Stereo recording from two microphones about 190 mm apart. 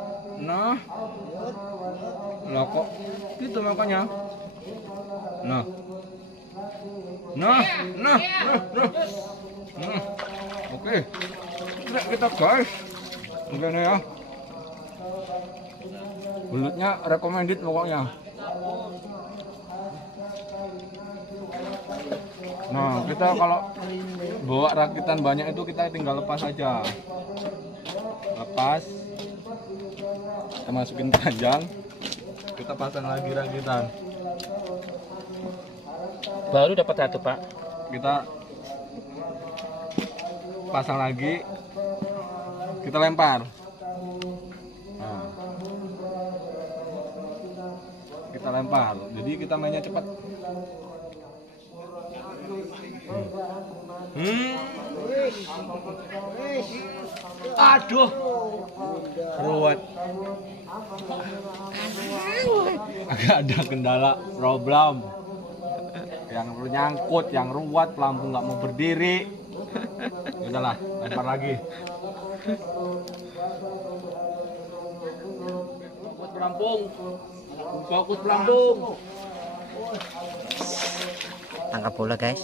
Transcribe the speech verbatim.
Nah, loh kok gitu makanya. Nah, nah, nah, nah, nah, nah. Oke, trek kita guys, begini ya. Belutnya recommended pokoknya. Nah, kita kalau bawa rakitan banyak itu kita tinggal lepas aja. Lepas, kita masukin keranjang, kita pasang lagi rakitan. Baru dapat satu Pak. Kita pasang lagi, kita lempar. Nah, kita lempar. Jadi kita mainnya cepat. Hmm. Aduh, ruwet. Agak ada kendala problem. Yang nyangkut, yang ruwet, pelampung nggak mau berdiri. Udahlah, lempar lagi. Fokus pelampung, fokus pelampung. Tangkap bola guys.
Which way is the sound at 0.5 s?
60° left (ahead or behind).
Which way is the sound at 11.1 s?
5° right (ahead or behind).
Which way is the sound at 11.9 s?
45° left (ahead or behind).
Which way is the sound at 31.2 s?
25° left (ahead or behind).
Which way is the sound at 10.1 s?
Centre (ahead or behind).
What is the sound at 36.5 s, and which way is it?
Speech, 30° left (ahead or behind).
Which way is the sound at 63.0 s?
55° left (ahead or behind).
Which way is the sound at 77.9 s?
50° left (ahead or behind).